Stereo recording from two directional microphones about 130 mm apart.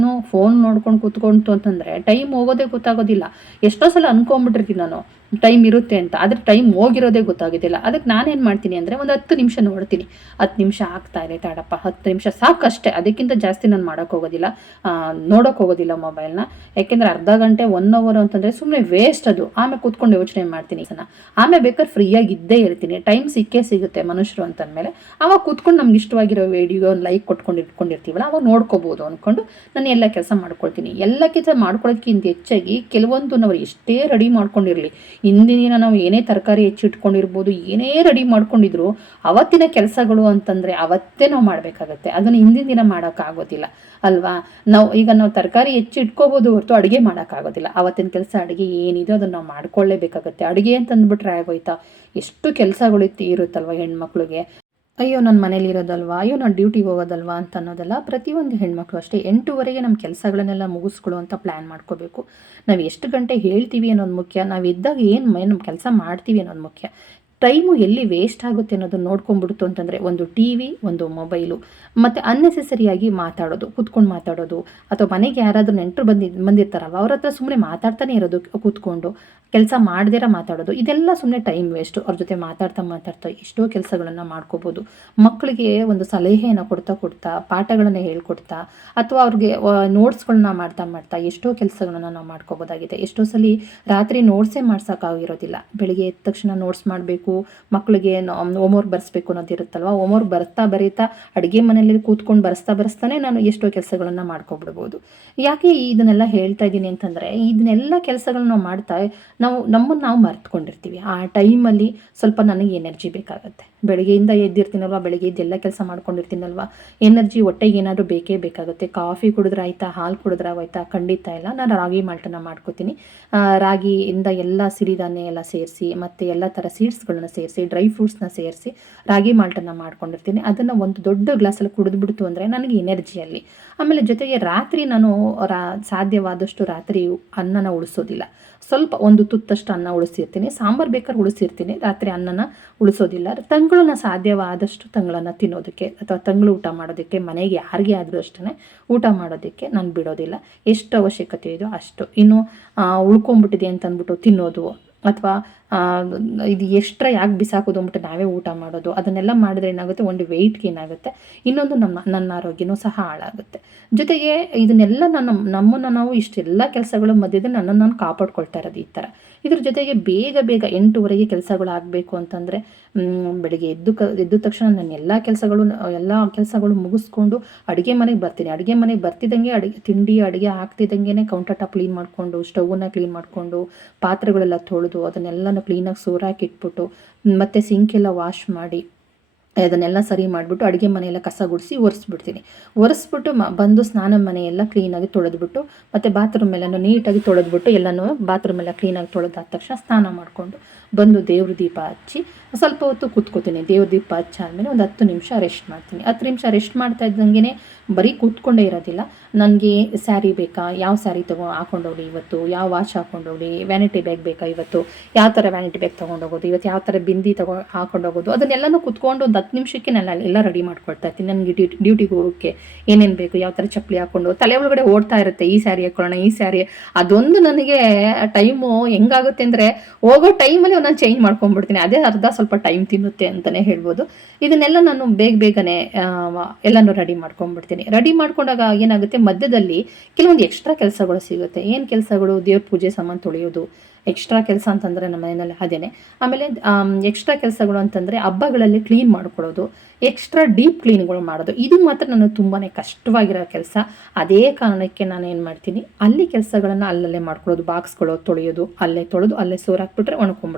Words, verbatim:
Phone ನೋಡ್ಕೊಂಡು ಕೂತ್ಕೊಂತು ಅಂತಂದರೆ time ಹೋಗೋದೇ ಗೊತ್ತಾಗೋದಿಲ್ಲ. ಎಷ್ಟೋ ಸಲ ಅನ್ಕೊಂಡ್ಬಿಟ್ಟಿರ್ತೀನಿ ನಾನು ಟೈಮ್ ಇರುತ್ತೆ ಅಂತ, ಆದರೆ ಟೈಮ್ ಹೋಗಿರೋದೇ ಗೊತ್ತಾಗೋದಿಲ್ಲ. ಅದಕ್ಕೆ ನಾನೇನು ಮಾಡ್ತೀನಿ ಅಂದರೆ ಒಂದು ಹತ್ತು ನಿಮಿಷ ನೋಡ್ತೀನಿ, ಹತ್ತು ನಿಮಿಷ ಆಗ್ತಾ ಇದೆ ತಾಡಪ್ಪ, ಹತ್ತು ನಿಮಿಷ ಸಾಕಷ್ಟೇ, ಅದಕ್ಕಿಂತ ಜಾಸ್ತಿ ನಾನು ಮಾಡೋಕ್ಕೆ ಹೋಗೋದಿಲ್ಲ, ನೋಡೋಕೆ ಹೋಗೋದಿಲ್ಲ ಮೊಬೈಲ್ನ. ಯಾಕೆಂದರೆ ಅರ್ಧ ಗಂಟೆ ಒನ್ ಅವರ್ ಅಂತಂದರೆ ಸುಮ್ಮನೆ ವೇಸ್ಟ್ ಅದು. ಆಮೇಲೆ ಕೂತ್ಕೊಂಡು ಯೋಚನೆ ಮಾಡ್ತೀನಿ ಸಣ್ಣ, ಆಮೇಲೆ ಬೇಕಾದ್ರೆ ಫ್ರೀಯಾಗಿ ಇದ್ದೇ ಇರ್ತೀನಿ. ಟೈಮ್ ಸಿಕ್ಕೇ ಸಿಗುತ್ತೆ ಮನುಷ್ಯರು ಅಂತಂದಮೇಲೆ ಅವಾಗ ಕೂತ್ಕೊಂಡು ನಮ್ಗೆ ಇಷ್ಟವಾಗಿರೋ ವಿಡಿಯೋ ಒಂದು ಲೈಕ್ ಕೊಟ್ಕೊಂಡು ಇಟ್ಕೊಂಡಿರ್ತೀವಲ್ಲ, ಅವಾಗ ನೋಡ್ಕೋಬೋದು ಅಂದ್ಕೊಂಡು ನಾನು ಎಲ್ಲ ಕೆಲಸ ಮಾಡ್ಕೊಳ್ತೀನಿ. ಎಲ್ಲ ಕೆಲಸ ಮಾಡ್ಕೊಳ್ಳೋದಕ್ಕಿಂತ ಹೆಚ್ಚಾಗಿ ಕೆಲವೊಂದು ನಾವು ಎಷ್ಟೇ ರೆಡಿ ಮಾಡ್ಕೊಂಡಿರಲಿ, ಹಿಂದಿನ ನಾವು ಏನೇ ತರಕಾರಿ ಹೆಚ್ಚಿಟ್ಕೊಂಡಿರ್ಬೋದು, ಏನೇ ರೆಡಿ ಮಾಡ್ಕೊಂಡಿದ್ರು ಅವತ್ತಿನ ಕೆಲಸಗಳು ಅಂತಂದರೆ ಅವತ್ತೇ ನಾವು ಮಾಡಬೇಕಾಗತ್ತೆ, ಅದನ್ನು ಹಿಂದಿನ ದಿನ ಮಾಡೋಕ್ಕಾಗೋದಿಲ್ಲ ಅಲ್ವಾ. ನಾವು ಈಗ ನಾವು ತರಕಾರಿ ಹೆಚ್ಚಿ ಇಟ್ಕೋಬೋದು ಹೊರತು ಅಡುಗೆ ಮಾಡೋಕ್ಕಾಗೋದಿಲ್ಲ. ಅವತ್ತಿನ ಕೆಲಸ ಅಡುಗೆ ಏನಿದೆ ಅದನ್ನು ನಾವು ಮಾಡ್ಕೊಳ್ಳೇಬೇಕಾಗತ್ತೆ. ಅಡುಗೆ ಅಂತ ಅಂದ್ಬಿಟ್ರೆ ಆಗೋಯ್ತಾ, ಎಷ್ಟು ಕೆಲಸಗಳು ಇರುತ್ತಲ್ವ ಹೆಣ್ಮಕ್ಳಿಗೆ. ಅಯ್ಯೋ ನನ್ನ ಮನೇಲಿ ಇರೋದಲ್ವಾ, ಅಯ್ಯೋ ನಾನು ಡ್ಯೂಟಿಗೆ ಹೋಗೋದಲ್ವಾ ಅಂತ ಅನ್ನೋದಲ್ಲ. ಪ್ರತಿಯೊಂದು ಹೆಣ್ಮಕ್ಳು ಅಷ್ಟೇ ಎಂಟೂವರೆಗೆ ನಮ್ಮ ಕೆಲಸಗಳನ್ನೆಲ್ಲ ಮುಗಿಸ್ಕೊಳ್ಳೋ ಅಂತ ಪ್ಲ್ಯಾನ್ ಮಾಡ್ಕೋಬೇಕು. ನಾವು ಎಷ್ಟು ಗಂಟೆ ಹೇಳ್ತೀವಿ ಅನ್ನೋದು ಮುಖ್ಯ, ನಾವು ಇದ್ದಾಗ ಏನು ಮೈ ನಮ್ಮ ಕೆಲಸ ಮಾಡ್ತೀವಿ ಅನ್ನೋದು ಮುಖ್ಯ. ಟೈಮು ಎಲ್ಲಿ ವೇಸ್ಟ್ ಆಗುತ್ತೆ ಅನ್ನೋದನ್ನು ನೋಡ್ಕೊಂಡ್ಬಿಡ್ತು ಅಂತಂದರೆ ಒಂದು ಟಿ ವಿ, ಒಂದು ಮೊಬೈಲು, ಮತ್ತು ಅನ್ನೆಸೆಸರಿಯಾಗಿ ಮಾತಾಡೋದು, ಕೂತ್ಕೊಂಡು ಮಾತಾಡೋದು, ಅಥವಾ ಮನೆಗೆ ಯಾರಾದರೂ ನೆಂಟರು ಬಂದು ಬಂದಿರ್ತಾರಲ್ವ ಅವ್ರ ಹತ್ರ ಸುಮ್ಮನೆ ಮಾತಾಡ್ತಾನೆ ಇರೋದು, ಕೂತ್ಕೊಂಡು ಕೆಲಸ ಮಾಡ್ದಿರ ಮಾತಾಡೋದು, ಇದೆಲ್ಲ ಸುಮ್ಮನೆ ಟೈಮ್ ವೇಸ್ಟು. ಅವ್ರ ಜೊತೆ ಮಾತಾಡ್ತಾ ಮಾತಾಡ್ತಾ ಎಷ್ಟೋ ಕೆಲಸಗಳನ್ನು ಮಾಡ್ಕೋಬೋದು. ಮಕ್ಕಳಿಗೆ ಒಂದು ಸಲಹೆಯನ್ನು ಕೊಡ್ತಾ ಕೊಡ್ತಾ, ಪಾಠಗಳನ್ನು ಹೇಳ್ಕೊಡ್ತಾ, ಅಥವಾ ಅವ್ರಿಗೆ ನೋಟ್ಸ್ಗಳನ್ನ ಮಾಡ್ತಾ ಮಾಡ್ತಾ ಎಷ್ಟೋ ಕೆಲಸಗಳನ್ನು ನಾವು ಮಾಡ್ಕೋಬೋದಾಗಿದೆ. ಎಷ್ಟೋ ಸಲ ರಾತ್ರಿ ನೋಟ್ಸೇ ಮಾಡ್ಸೋಕ್ಕಾಗಿರೋದಿಲ್ಲ, ಬೆಳಿಗ್ಗೆ ಎದ್ದ ತಕ್ಷಣ ನೋಟ್ಸ್ ಮಾಡಬೇಕು, ಮಕ್ಕಳಿಗೆ ಹೋಮ್ವರ್ಕ್ ಬರ್ಸ್ಬೇಕು ಅನ್ನೋದಿರುತ್ತಲ್ವ, ಹೋಮ್ವರ್ಕ್ ಬರ್ತಾ ಬರೀತಾ ಅಡುಗೆ ಮನೆಯಲ್ಲಿ ಕೂತ್ಕೊಂಡು ಬರ್ಸ್ತಾ ಬರ್ಸ್ತಾನೆ ನಾನು ಎಷ್ಟೋ ಕೆಲಸಗಳನ್ನು ಮಾಡ್ಕೊಬಿಡ್ಬೋದು. ಯಾಕೆ ಇದನ್ನೆಲ್ಲ ಹೇಳ್ತಾ ಇದ್ದೀನಿ ಅಂತಂದರೆ, ಇದನ್ನೆಲ್ಲ ಕೆಲಸಗಳನ್ನ ನಾವು ಮಾಡ್ತಾ ನಾವು ನಮ್ಮನ್ನು ನಾವು ಮರ್ತ್ಕೊಂಡಿರ್ತೀವಿ. ಆ ಟೈಮಲ್ಲಿ ಸ್ವಲ್ಪ ನನಗೆ ಎನರ್ಜಿ ಬೇಕಾಗುತ್ತೆ. ಬೆಳಗ್ಗೆಯಿಂದ ಎದ್ದಿರ್ತೀನಲ್ವ, ಬೆಳಗ್ಗೆ ಇದೆಲ್ಲ ಕೆಲಸ ಮಾಡ್ಕೊಂಡಿರ್ತೀನಲ್ವ, ಎನರ್ಜಿ ಹೊಟ್ಟೆಗೆ ಏನಾದರೂ ಬೇಕೇ ಬೇಕಾಗುತ್ತೆ. ಕಾಫಿ ಕುಡಿದ್ರೆ ಆಯ್ತಾ, ಹಾಲು ಕುಡಿದ್ರೆ ಆಯ್ತಾ, ಖಂಡಿತ ಇಲ್ಲ. ನಾನು ರಾಗಿ ಮಾಲ್ಟನ್ನು ಮಾಡ್ಕೋತೀನಿ. ರಾಗಿಯಿಂದ ಎಲ್ಲ ಸಿರಿಧಾನ್ಯ ಎಲ್ಲ ಸೇರಿಸಿ, ಮತ್ತು ಎಲ್ಲ ಥರ ಸೀಡ್ಸ್ಗಳನ್ನ ಸೇರಿಸಿ, ಡ್ರೈ ಫ್ರೂಟ್ಸ್ನ ಸೇರಿಸಿ ರಾಗಿ ಮಾಲ್ಟನ್ನು ಮಾಡ್ಕೊಂಡಿರ್ತೀನಿ. ಅದನ್ನು ಒಂದು ದೊಡ್ಡ ಗ್ಲಾಸಲ್ಲಿ ಕುಡಿದ್ಬಿಡ್ತು ಅಂದರೆ ನನಗೆ ಎನರ್ಜಿಯಲ್ಲಿ. ಆಮೇಲೆ ಜೊತೆಗೆ ರಾತ್ರಿ ನಾನು ರಾ ಸಾಧ್ಯವಾದಷ್ಟು ರಾತ್ರಿ ಅನ್ನನ ಉಳಿಸೋದಿಲ್ಲ, ಸ್ವಲ್ಪ ಒಂದು ತುತ್ತಷ್ಟು ಅನ್ನ ಉಳಿಸಿರ್ತೀನಿ. ಸಾಂಬಾರು ಬೇಕಾದ್ರೆ ಉಳಿಸಿರ್ತೀನಿ, ರಾತ್ರಿ ಅನ್ನನ ಉಳಿಸೋದಿಲ್ಲ. ತಂಗಳನ್ನ ಸಾಧ್ಯವಾದಷ್ಟು ತಂಗಳನ್ನ ತಿನ್ನೋದಕ್ಕೆ ಅಥವಾ ತಂಗಳು ಊಟ ಮಾಡೋದಕ್ಕೆ, ಮನೆಗೆ ಯಾರಿಗೆ ಆದರೂ ಅಷ್ಟೇ ಊಟ ಮಾಡೋದಕ್ಕೆ ನಾನು ಬಿಡೋದಿಲ್ಲ. ಎಷ್ಟು ಅವಶ್ಯಕತೆ ಇದೆಯೋ ಅಷ್ಟು. ಇನ್ನು ಉಳ್ಕೊಂಬಿಟ್ಟಿದೆ ಅಂತ ಅಂದ್ಬಿಟ್ಟು ತಿನ್ನೋದು, ಅಥವಾ ಇದು ಎಕ್ಸ್ಟ್ರಾ ಯಾಕೆ ಬಿಸಾಕೋದು ಅಂದ್ಬಿಟ್ಟು ನಾವೇ ಊಟ ಮಾಡೋದು, ಅದನ್ನೆಲ್ಲ ಮಾಡಿದ್ರೆ ಏನಾಗುತ್ತೆ, ಒಂದು ವೆಯ್ಟ್ ಗೇನ್ ಆಗುತ್ತೆ, ಇನ್ನೊಂದು ನಮ್ಮ ನನ್ನ ಆರೋಗ್ಯನೂ ಸಹ ಹಾಳಾಗುತ್ತೆ. ಜೊತೆಗೆ ಇದನ್ನೆಲ್ಲ ನಾನು ನಮ್ಮನ್ನು ನಾವು ಇಷ್ಟೆಲ್ಲ ಕೆಲಸಗಳ ಮಧ್ಯದಲ್ಲಿ ನನ್ನನ್ನು ನಾನು ಕಾಪಾಡ್ಕೊಳ್ತಾ ಇರೋದು ಈ ಥರ. ಇದ್ರ ಜೊತೆಗೆ ಬೇಗ ಬೇಗ ಎಂಟೂವರೆಗೆ ಕೆಲಸಗಳು ಆಗಬೇಕು ಅಂತಂದರೆ ಬೆಳಿಗ್ಗೆ ಎದ್ದು ಕ ಎದ್ದ ತಕ್ಷಣ ನಾನು ಎಲ್ಲ ಕೆಲಸಗಳು ಎಲ್ಲ ಕೆಲಸಗಳು ಮುಗಿಸ್ಕೊಂಡು ಅಡುಗೆ ಮನೆಗೆ ಬರ್ತೀನಿ. ಅಡುಗೆ ಮನೆಗೆ ಬರ್ತಿದ್ದಂಗೆ ಅಡುಗೆ ತಿಂಡಿ ಅಡುಗೆ ಹಾಕ್ತಿದ್ದಂಗೆ ಕೌಂಟರ್ ಟಾಪ್ ಕ್ಲೀನ್ ಮಾಡಿಕೊಂಡು, ಸ್ಟವ್ನ ಕ್ಲೀನ್ ಮಾಡಿಕೊಂಡು, ಪಾತ್ರೆಗಳೆಲ್ಲ ತೊಳೆದು ಅದನ್ನೆಲ್ಲ ಕ್ಲೀನಾಗಿ ಸೋರಾಕಿ ಇಟ್ಬಿಟ್ಟು, ಮತ್ತು ಸಿಂಕೆಲ್ಲ ವಾಶ್ ಮಾಡಿ ಅದನ್ನೆಲ್ಲ ಸರಿ ಮಾಡಿಬಿಟ್ಟು ಅಡುಗೆ ಮನೆಯೆಲ್ಲ ಕಸ ಗುಡಿಸಿ ಒರೆಸ್ಬಿಡ್ತೀನಿ. ಒರೆಸ್ಬಿಟ್ಟು ಮ ಬಂದು ಸ್ನಾನ ಮನೆಯೆಲ್ಲ ಕ್ಲೀನಾಗಿ ತೊಳೆದ್ಬಿಟ್ಟು, ಮತ್ತು ಬಾತ್ರೂಮ್ ಎಲ್ಲನೂ ನೀಟಾಗಿ ತೊಳೆದ್ಬಿಟ್ಟು, ಎಲ್ಲನೂ ಬಾತ್ರೂಮ್ ಎಲ್ಲ ಕ್ಲೀನಾಗಿ ತೊಳೆದಾದ ತಕ್ಷಣ ಸ್ನಾನ ಮಾಡಿಕೊಂಡು ಬಂದು ದೇವ್ರ ದೀಪ ಹಚ್ಚಿ ಸ್ವಲ್ಪ ಹೊತ್ತು ಕೂತ್ಕೋತೀನಿ. ದೇವ್ರ ದೀಪ ಹಚ್ಚಾದ್ಮೇಲೆ ಒಂದು ಹತ್ತು ನಿಮಿಷ ರೆಸ್ಟ್ ಮಾಡ್ತೀನಿ. ಹತ್ತು ನಿಮಿಷ ರೆಸ್ಟ್ ಮಾಡ್ತಾ ಇದ್ದಂಗೆ ಬರೀ ಕೂತ್ಕೊಂಡೇ ಇರೋದಿಲ್ಲ. ನನಗೆ ಸ್ಯಾರಿ ಬೇಕಾ, ಯಾವ ಸ್ಯಾರಿ ತೊಗೊ ಹಾಕೊಂಡೋಗ್ಲಿ ಇವತ್ತು, ಯಾವ ವಾಚ್ ಹಾಕೊಂಡೋಗ್ಲಿ, ವ್ಯಾನಿಟಿ ಬ್ಯಾಗ್ ಬೇಕಾ ಇವತ್ತು, ಯಾವ ಥರ ವ್ಯಾನಿಟಿ ಬ್ಯಾಗ್ ತೊಗೊಂಡೋಗೋದು, ಇವತ್ತು ಯಾವ ಥರ ಬಿಂದಿ ತಗೊ ಹಾಕೊಂಡೋಗೋದು, ಅದನ್ನೆಲ್ಲನೂ ಕೂತ್ಕೊಂಡು ಒಂದು ಹತ್ತು ನಿಮಿಷಕ್ಕೆ ನಾನು ಎಲ್ಲ ರೆಡಿ ಮಾಡ್ಕೊಳ್ತಾ ಇರ್ತೀನಿ. ನನಗೆ ಡ್ಯೂಟಿ ಡ್ಯೂಟಿಗೆ ಹೋಗೋಕ್ಕೆ ಏನೇನು ಬೇಕು, ಯಾವ ಥರ ಚಪ್ಪಲಿ ಹಾಕ್ಕೊಂಡು ತಲೆ ಒಳಗಡೆ ಓಡ್ತಾ ಇರುತ್ತೆ, ಈ ಸ್ಯಾರಿ ಹಾಕೊಳ್ಳೋಣ, ಈ ಸ್ಯಾರಿ. ಅದೊಂದು ನನಗೆ ಟೈಮು ಹೆಂಗಾಗುತ್ತೆ ಅಂದರೆ, ಹೋಗೋ ಟೈಮಲ್ಲಿ ನಾನು ಚೇಂಜ್ ಮಾಡ್ಕೊಂಡ್ಬಿಡ್ತೀನಿ. ಅದೇ ಅರ್ಧ ಸ್ವಲ್ಪ ಟೈಮ್ ತಿನ್ನುತ್ತೆ ಅಂತಲೇ ಹೇಳ್ಬೋದು. ಇದನ್ನೆಲ್ಲ ನಾನು ಬೇಗ ಬೇಗನೆ ಎಲ್ಲನೂ ರೆಡಿ ಮಾಡ್ಕೊಂಡ್ಬಿಡ್ತೀನಿ. ರೆಡಿ ಮಾಡ್ಕೊಂಡಾಗ ಏನಾಗುತ್ತೆ, ಮಧ್ಯದಲ್ಲಿ ಕೆಲವೊಂದು ಎಕ್ಸ್ಟ್ರಾ ಕೆಲಸಗಳು ಸಿಗುತ್ತೆ. ಏನು ಕೆಲಸಗಳು, ದೇವ್ರ ಪೂಜೆ ಸಾಮಾನು ತೊಳೆಯೋದು ಎಕ್ಸ್ಟ್ರಾ ಕೆಲಸ ಅಂತಂದರೆ ನಮ್ಮ ಮನೆಯಲ್ಲಿ ಅದೇನೆ. ಆಮೇಲೆ ಎಕ್ಸ್ಟ್ರಾ ಕೆಲಸಗಳು ಅಂತಂದರೆ ಹಬ್ಬಗಳಲ್ಲಿ ಕ್ಲೀನ್ ಮಾಡ್ಕೊಳ್ಳೋದು, ಎಕ್ಸ್ಟ್ರಾ ಡೀಪ್ ಕ್ಲೀನ್ಗಳು ಮಾಡೋದು. ಇದು ಮಾತ್ರ ನನಗೆ ತುಂಬಾ ಕಷ್ಟವಾಗಿರೋ ಕೆಲಸ. ಅದೇ ಕಾರಣಕ್ಕೆ ನಾನು ಏನು ಮಾಡ್ತೀನಿ, ಅಲ್ಲಿ ಕೆಲಸಗಳನ್ನು ಅಲ್ಲಲ್ಲೇ ಮಾಡ್ಕೊಳ್ಳೋದು, ಬಾಕ್ಸ್ಗಳು ತೊಳೆಯೋದು, ಅಲ್ಲೇ ತೊಳೆದು ಅಲ್ಲೇ ಸೋರಾಕ್ಬಿಟ್ರೆ ಒಣಕೊಂಡ್ಬಿಡ್ತೀನಿ.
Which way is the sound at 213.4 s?
20° right (ahead or behind).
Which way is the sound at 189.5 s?
20° right (ahead or behind).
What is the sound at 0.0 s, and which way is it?
A woman's voice, 10° right (ahead or behind).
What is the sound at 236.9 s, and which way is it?
Speech, 25° right (ahead or behind).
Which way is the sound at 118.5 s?
15° right (ahead or behind).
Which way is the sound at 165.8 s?
20° right (ahead or behind).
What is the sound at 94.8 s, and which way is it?
Speech, 20° right (ahead or behind).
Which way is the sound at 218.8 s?
15° right (ahead or behind).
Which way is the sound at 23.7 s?
15° right (ahead or behind).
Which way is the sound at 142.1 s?
15° right (ahead or behind).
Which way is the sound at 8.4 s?
Centre (ahead or behind).